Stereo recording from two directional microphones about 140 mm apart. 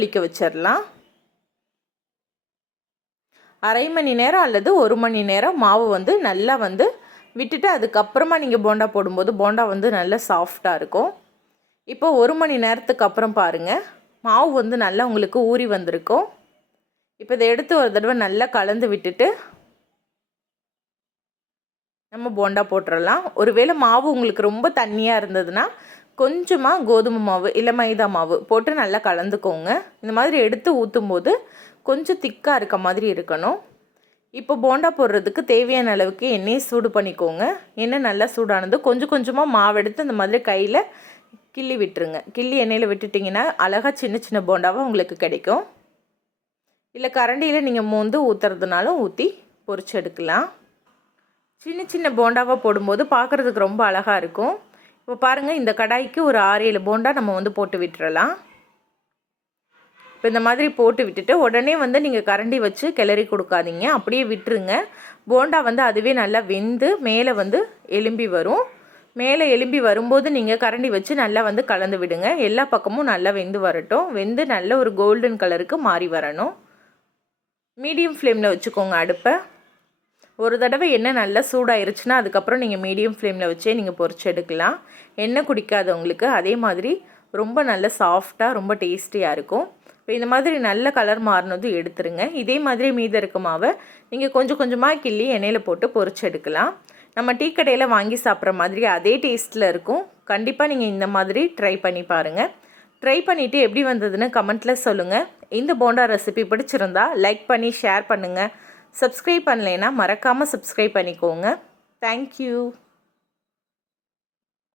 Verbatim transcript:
புளிக்க வச்சிடலாம். அரை மணி நேரம் அல்லது ஒரு மணி நேரம் மாவு வந்து நல்லா வந்து விட்டுட்டு அதுக்கப்புறமா நீங்கள் போண்டா போடும்போது போண்டா வந்து நல்லா சாஃப்டாக இருக்கும். இப்போ ஒரு மணி நேரத்துக்கு அப்புறம் பாருங்கள், மாவு வந்து நல்லா உங்களுக்கு ஊறி வந்திருக்கும். இப்போ இதை எடுத்து ஒரு தடவை நல்லா கலந்து விட்டுட்டு நம்ம போண்டா போட்டுடலாம். ஒருவேளை மாவு உங்களுக்கு ரொம்ப தண்ணியாக இருந்ததுன்னா கொஞ்சமாக கோதுமை மாவு இல்லை மைதா மாவு போட்டு நல்லா கலந்துக்கோங்க. இந்த மாதிரி எடுத்து ஊற்றும் போது கொஞ்சம் திக்காக இருக்க மாதிரி இருக்கணும். இப்போ போண்டா போடுறதுக்கு தேவையான அளவுக்கு எண்ணெயை சூடு பண்ணிக்கோங்க. எண்ணெய் நல்லா சூடானது கொஞ்சம் கொஞ்சமாக மாவு எடுத்து இந்த மாதிரி கையில் கிள்ளி விட்டுருங்க. கிள்ளி எண்ணெயில் விட்டுட்டிங்கன்னா அழகாக சின்ன சின்ன போண்டாவாக உங்களுக்கு கிடைக்கும். இல்லை கரண்டியில் நீங்கள் மோந்து ஊற்றுறதுனாலும் ஊற்றி பொரிச்சு எடுக்கலாம். சின்ன சின்ன போண்டாவாக போடும்போது பார்க்குறதுக்கு ரொம்ப அழகாக இருக்கும். இப்போ பாருங்கள், இந்த கடாய்க்கு ஒரு ஆறு ஏழு போண்டா நம்ம வந்து போட்டு விட்டுறலாம். இப்போ இந்த மாதிரி போட்டு விட்டுட்டு உடனே வந்து நீங்கள் கரண்டி வச்சு கிளறி கொடுக்காதீங்க, அப்படியே விட்டுருங்க. போண்டா வந்து அதுவே நல்லா வெந்து மேலே வந்து எலும்பி வரும். மேலே எலும்பி வரும்போது நீங்கள் கரண்டி வச்சு நல்லா வந்து கலந்து விடுங்க. எல்லா பக்கமும் நல்லா வெந்து வரட்டும். வெந்து நல்ல ஒரு கோல்டன் கலருக்கு மாறி வரணும். மீடியம் ஃப்ளேமில் வச்சுக்கோங்க அடுப்பை. ஒரு தடவை எண்ணெய் நல்லா சூடாயிருச்சுன்னா அதுக்கப்புறம் நீங்கள் மீடியம் ஃப்ளேமில் வச்சே நீங்கள் பொரிச்சு எடுக்கலாம். எண்ணெய் குடிக்காதவங்களுக்கு அதே மாதிரி ரொம்ப நல்ல சாஃப்டாக ரொம்ப டேஸ்டியாக இருக்கும். இப்போ இந்த மாதிரி நல்ல கலர் மாறினதும் எடுத்துருங்க. இதே மாதிரி மீதம் இருக்க மாவை நீங்கள் கொஞ்சம் கொஞ்சமாக கிள்ளி எண்ணெயில் போட்டு பொரிச்சு எடுக்கலாம். நம்ம டீ கடையில் வாங்கி சாப்பிட்ற மாதிரி அதே டேஸ்ட்டில் இருக்கும். கண்டிப்பாக நீங்கள் இந்த மாதிரி ட்ரை பண்ணி பாருங்கள். ட்ரை பண்ணிவிட்டு எப்படி வந்ததுன்னு கமெண்ட்டில் சொல்லுங்கள். இந்த போண்டா ரெசிபி பிடிச்சிருந்தா லைக் பண்ணி ஷேர் பண்ணுங்கள். சப்ஸ்கிரைப் பண்ணலைன்னா மறக்காமல் சப்ஸ்கிரைப் பண்ணிக்கோங்க. தேங்க்யூ.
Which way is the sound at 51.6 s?
10° left (ahead or behind).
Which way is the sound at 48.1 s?
20° left (ahead or behind).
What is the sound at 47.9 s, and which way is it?
Speech, 5° left (ahead or behind).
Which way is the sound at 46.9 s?
20° left (ahead or behind).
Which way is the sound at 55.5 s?
10° left (ahead or behind).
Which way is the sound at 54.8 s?
15° left (ahead or behind).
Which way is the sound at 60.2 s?
10° left (ahead or behind).